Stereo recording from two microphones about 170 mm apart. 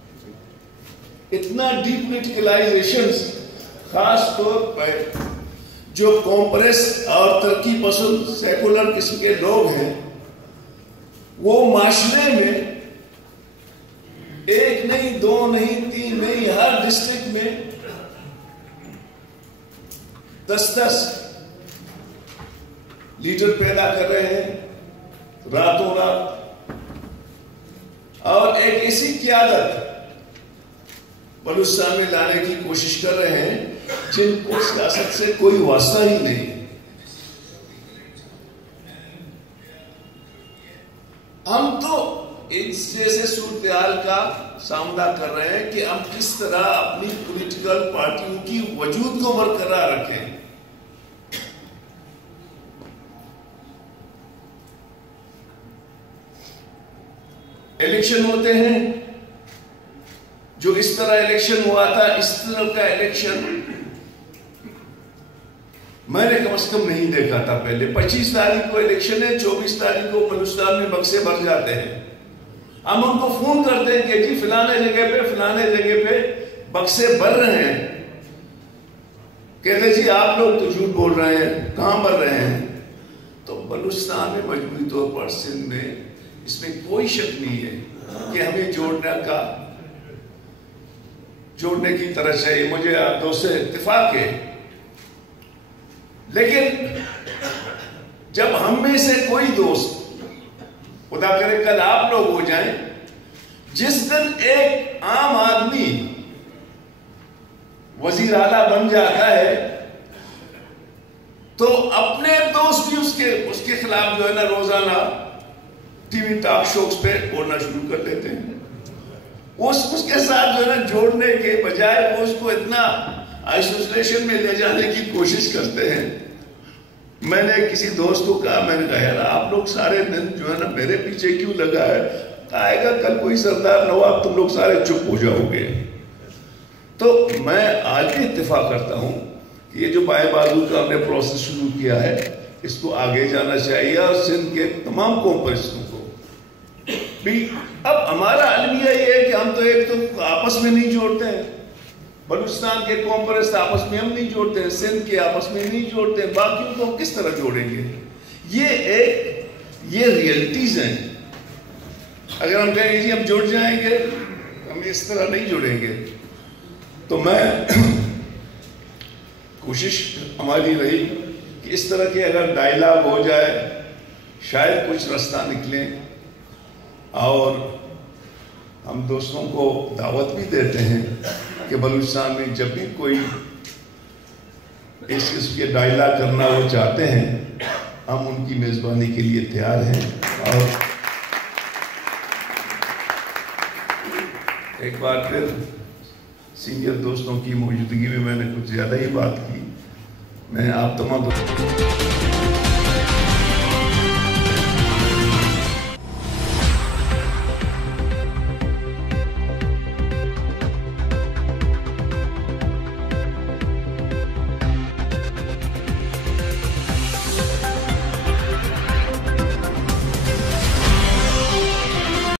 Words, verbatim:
इतना डीप क्रिटिकलाइजेशन खास तौर पर जो कॉम्प्रेस और तरक्की पसंद सेकुलर किस्म के लोग हैं, वो माशरे में एक नहीं, दो नहीं, तीन नहीं, हर डिस्ट्रिक्ट में दस दस लीडर पैदा कर रहे हैं रातों रात, और एक ऐसी क़यादत बलूचिस्तान में लाने की कोशिश कर रहे हैं जिनको सियासत से कोई वास्ता ही नहीं। हम तो इस जैसे सूरत-ए-हाल का सामना कर रहे हैं कि हम किस तरह अपनी पॉलिटिकल पार्टियों की वजूद को बरकरार रखें। इलेक्शन होते हैं, जो इस तरह इलेक्शन हुआ था, इस तरह का इलेक्शन मैंने कम से कम नहीं देखा था पहले। पच्चीस तारीख को इलेक्शन है, चौबीस तारीख को बलूचिस्तान में बक्से भर जाते हैं। हम उनको फोन करते हैं कि जी फलाने जगह पे फलाने जगह पे बक्से भर रहे हैं। कहते जी आप लोग तो झूठ बोल रहे हैं, कहां भर रहे हैं? तो बलूचिस्तान में मजबूरी तौर पर, सिंध में, इसमें कोई शक नहीं है कि हमें जोड़ने का जोड़ने की तरह चाहिए। मुझे आप दोस्त से इत्तेफाक है, लेकिन जब हम में से कोई दोस्त, खुदा करे कल आप लोग हो जाएं, जिस दिन एक आम आदमी वजीर आला बन जाता है तो अपने दोस्त भी उसके उसके खिलाफ जो है ना रोजाना टीवी टॉक शोज पे बोलना शुरू कर देते हैं। उस उसके साथ जो है ना जोड़ने के बजाय वो उसको इतना आइसोलेशन में ले जाने की कोशिश करते हैं। मैंने किसी दोस्त को कहा, मैंने कहा यार आप लोग सारे दिन जो है ना मेरे पीछे क्यों लगा है? आएगा कल कोई सरदार नवाब, तुम लोग सारे चुप हो जाओगे। तो मैं आज भी इत्तेफाक करता हूं कि ये जो बाएं बाजू का हमने प्रोसेस शुरू किया है, इसको आगे जाना चाहिए और सिंध के तमाम कॉम्प्रेसों को भी। अब हमारा अलमिया ये है कि हम तो एक तो आपस में नहीं जोड़ते हैं, बलूचिस्तान के कॉम्प्रेस आपस में हम नहीं जोड़ते हैं, सिंध के आपस में नहीं जोड़ते हैं, बाकियों को हम किस तरह जोड़ेंगे? ये एक ये रियलिटीज हैं। अगर हम कहेंगे जी हम जुड़ जाएंगे, हम इस तरह नहीं जुड़ेंगे। तो मैं कोशिश हमारी रही कि इस तरह के अगर डायलॉग हो जाए शायद कुछ रास्ता निकले, और हम दोस्तों को दावत भी देते हैं कि बलूचिस्तान में जब भी कोई इस किस्म के डायलॉग करना वो चाहते हैं, हम उनकी मेज़बानी के लिए तैयार हैं। और एक बार फिर सीनियर दोस्तों की मौजूदगी में मैंने कुछ ज़्यादा ही बात की। मैं आप तमाम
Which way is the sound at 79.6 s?
30° left (ahead or behind).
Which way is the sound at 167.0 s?
35° left (ahead or behind).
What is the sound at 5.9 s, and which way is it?
Speech, 40° left (ahead or behind).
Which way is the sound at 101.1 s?
35° left (ahead or behind).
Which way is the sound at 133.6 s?
35° left (ahead or behind).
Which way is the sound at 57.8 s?
30° left (ahead or behind).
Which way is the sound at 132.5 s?
30° left (ahead or behind).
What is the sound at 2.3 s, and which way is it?
A man's voice, 35° left (ahead or behind).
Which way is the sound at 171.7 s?
30° left (ahead or behind).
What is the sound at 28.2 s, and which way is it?
A man's voice, 40° left (ahead or behind).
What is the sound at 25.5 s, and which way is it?
A man's voice, 40° left (ahead or behind).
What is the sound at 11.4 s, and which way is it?
Speech, 40° left (ahead or behind).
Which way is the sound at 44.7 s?
40° left (ahead or behind).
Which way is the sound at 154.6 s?
35° left (ahead or behind).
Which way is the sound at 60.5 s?
30° left (ahead or behind).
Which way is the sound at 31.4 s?
40° left (ahead or behind).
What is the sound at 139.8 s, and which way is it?
A man's voice, 30° left (ahead or behind).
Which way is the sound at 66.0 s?
35° left (ahead or behind).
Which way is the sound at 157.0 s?
30° left (ahead or behind).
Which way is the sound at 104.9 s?
30° left (ahead or behind).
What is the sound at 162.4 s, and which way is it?
A man's voice, 35° left (ahead or behind).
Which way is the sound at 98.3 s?
30° left (ahead or behind).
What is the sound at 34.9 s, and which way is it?
A man's voice, 35° left (ahead or behind).